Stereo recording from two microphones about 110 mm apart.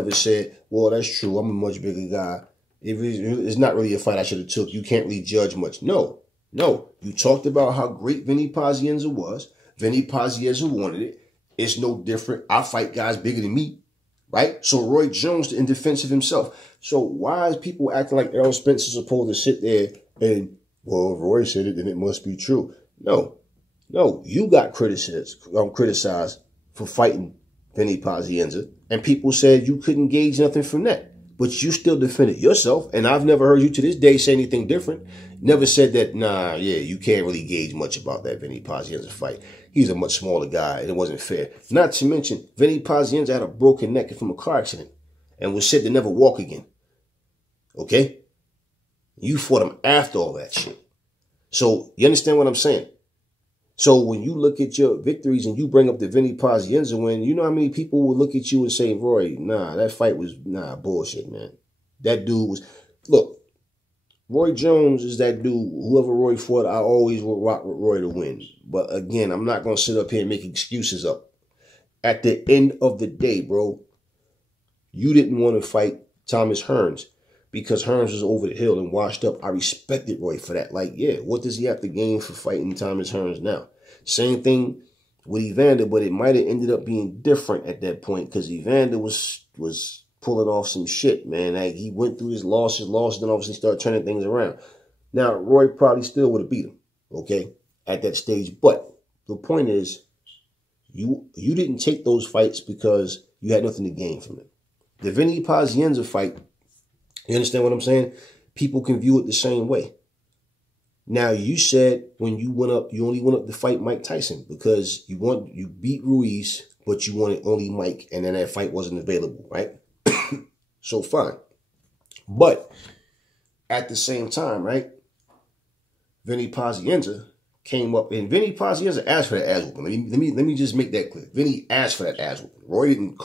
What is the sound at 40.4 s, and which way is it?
Speech, 35° left (ahead or behind).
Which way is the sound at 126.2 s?
5° left (ahead or behind).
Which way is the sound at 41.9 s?
10° left (ahead or behind).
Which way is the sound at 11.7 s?
Centre (ahead or behind).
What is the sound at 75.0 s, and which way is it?
Speech, 5° left (ahead or behind).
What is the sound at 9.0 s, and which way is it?
Speech, centre (ahead or behind).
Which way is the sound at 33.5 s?
Centre (ahead or behind).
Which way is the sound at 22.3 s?
30° left (ahead or behind).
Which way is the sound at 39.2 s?
Centre (ahead or behind).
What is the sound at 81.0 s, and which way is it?
Speech, 20° left (ahead or behind).